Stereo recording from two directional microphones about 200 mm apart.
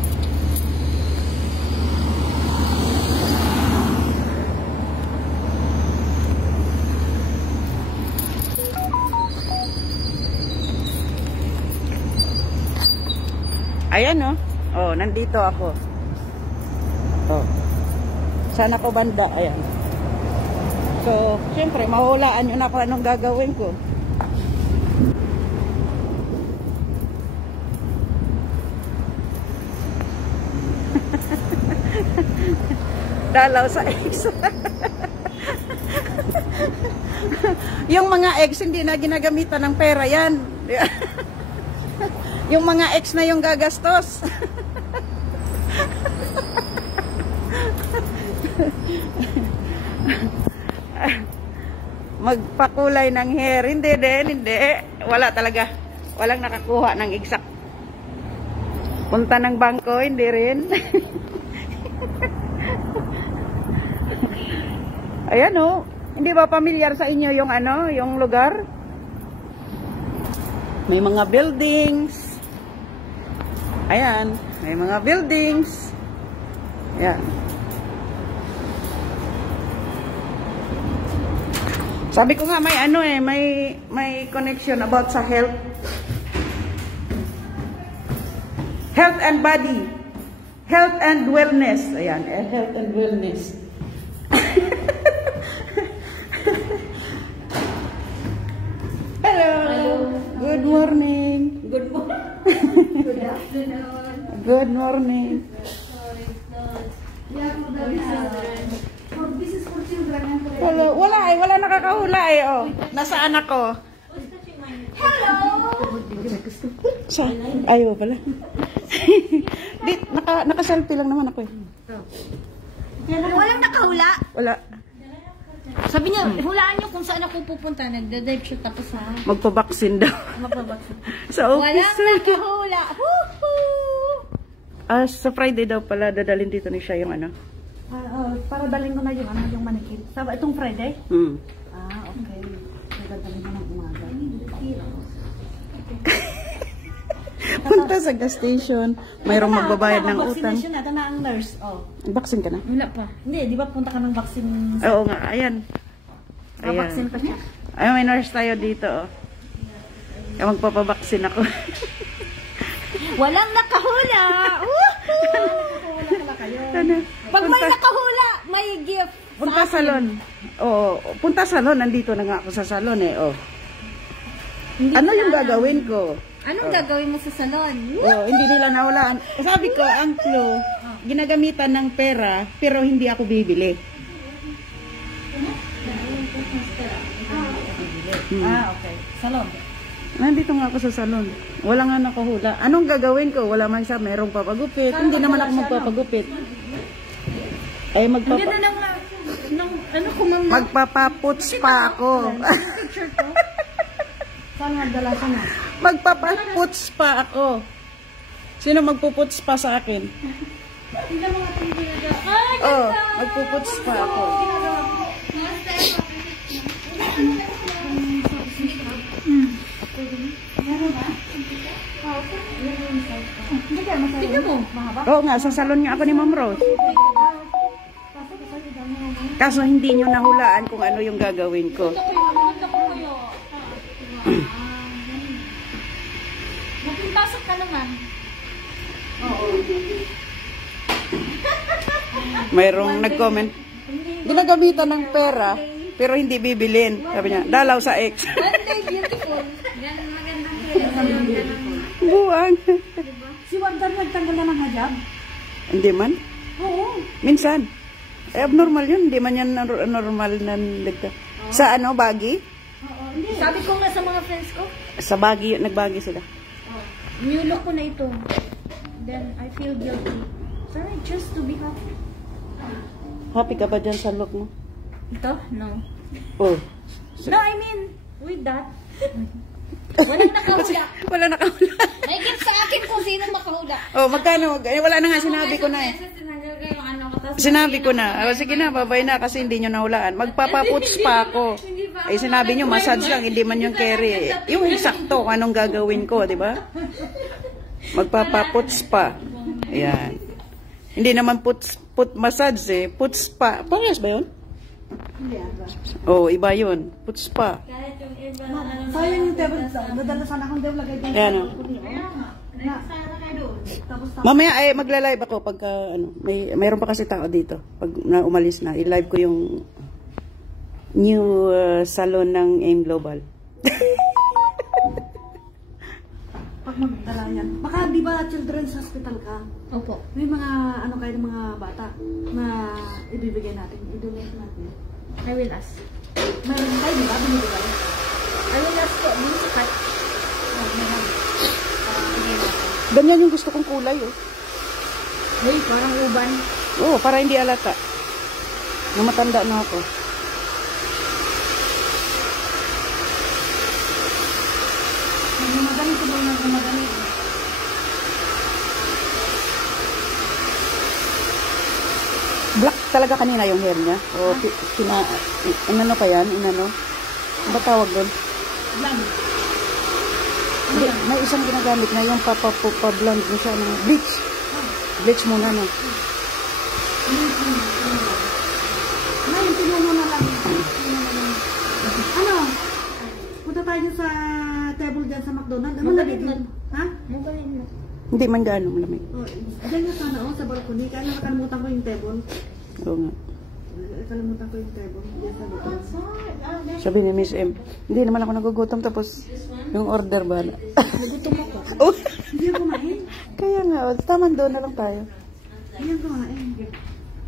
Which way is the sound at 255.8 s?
15° right (ahead or behind).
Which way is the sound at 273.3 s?
30° right (ahead or behind).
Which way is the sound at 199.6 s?
60° right (ahead or behind).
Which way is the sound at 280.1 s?
60° right (ahead or behind).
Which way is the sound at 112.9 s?
5° left (ahead or behind).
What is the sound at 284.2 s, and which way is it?
A man's voice, 15° right (ahead or behind).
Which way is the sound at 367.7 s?
10° right (ahead or behind).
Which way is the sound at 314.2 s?
20° right (ahead or behind).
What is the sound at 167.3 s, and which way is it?
Speech, 30° right (ahead or behind).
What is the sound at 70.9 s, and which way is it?
Speech, 20° right (ahead or behind).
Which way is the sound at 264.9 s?
15° right (ahead or behind).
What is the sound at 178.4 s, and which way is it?
Speech, 30° right (ahead or behind).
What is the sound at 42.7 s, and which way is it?
Speech, 5° right (ahead or behind).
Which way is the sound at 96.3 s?
20° right (ahead or behind).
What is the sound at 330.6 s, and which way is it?
A man's voice, 10° right (ahead or behind).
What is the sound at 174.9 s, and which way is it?
Speech, 20° right (ahead or behind).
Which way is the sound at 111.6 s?
10° right (ahead or behind).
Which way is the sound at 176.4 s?
55° right (ahead or behind).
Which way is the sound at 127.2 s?
50° right (ahead or behind).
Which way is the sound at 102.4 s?
15° right (ahead or behind).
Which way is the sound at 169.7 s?
10° right (ahead or behind).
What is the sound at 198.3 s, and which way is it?
Speech, 65° right (ahead or behind).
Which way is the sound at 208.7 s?
25° right (ahead or behind).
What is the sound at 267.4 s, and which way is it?
A woman's voice, 55° right (ahead or behind).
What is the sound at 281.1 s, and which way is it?
A woman's voice, 5° right (ahead or behind).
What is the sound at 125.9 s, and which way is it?
A woman's voice, 25° right (ahead or behind).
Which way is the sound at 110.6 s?
35° right (ahead or behind).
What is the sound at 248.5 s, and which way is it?
Chuckle, 10° right (ahead or behind).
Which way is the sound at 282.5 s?
40° right (ahead or behind).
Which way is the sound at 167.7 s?
35° right (ahead or behind).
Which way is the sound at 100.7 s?
20° right (ahead or behind).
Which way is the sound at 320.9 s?
15° right (ahead or behind).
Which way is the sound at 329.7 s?
60° right (ahead or behind).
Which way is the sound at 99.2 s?
40° right (ahead or behind).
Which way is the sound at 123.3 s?
60° right (ahead or behind).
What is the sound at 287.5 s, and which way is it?
A man's voice, centre (ahead or behind).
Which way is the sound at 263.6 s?
65° right (ahead or behind).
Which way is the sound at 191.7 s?
20° right (ahead or behind).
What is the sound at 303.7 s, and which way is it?
A woman's voice, 25° right (ahead or behind).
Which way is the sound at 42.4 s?
20° right (ahead or behind).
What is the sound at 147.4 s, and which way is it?
A woman's voice, 10° right (ahead or behind).